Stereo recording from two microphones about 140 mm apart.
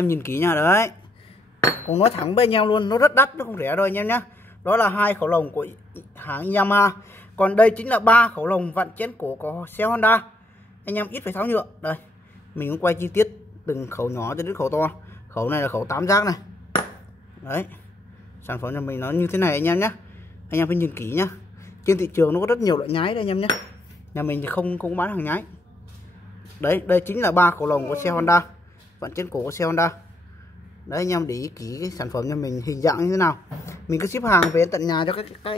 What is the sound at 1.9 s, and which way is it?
Speech, 50° left (ahead or behind).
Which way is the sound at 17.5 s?
15° left (ahead or behind).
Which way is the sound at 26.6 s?
15° left (ahead or behind).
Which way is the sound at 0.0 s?
15° left (ahead or behind).